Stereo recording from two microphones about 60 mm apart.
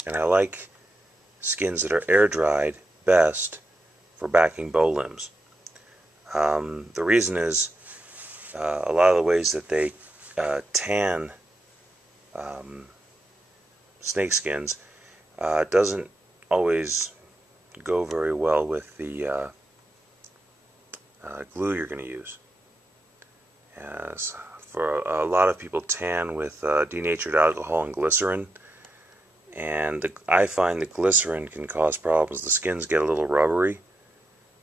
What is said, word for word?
and I like skins that are air dried best for backing bow limbs. Um, the reason is uh, a lot of the ways that they uh, tan um, snake skins uh, doesn't always go very well with the uh, uh, glue you're going to use. As for a, a lot of people tan with uh, denatured alcohol and glycerin, and the, I find that glycerin can cause problems. The skins get a little rubbery,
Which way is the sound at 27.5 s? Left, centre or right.
Right.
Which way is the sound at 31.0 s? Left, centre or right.
Right.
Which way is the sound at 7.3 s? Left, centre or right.
Right.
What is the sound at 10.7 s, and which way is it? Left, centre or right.
Speech, centre.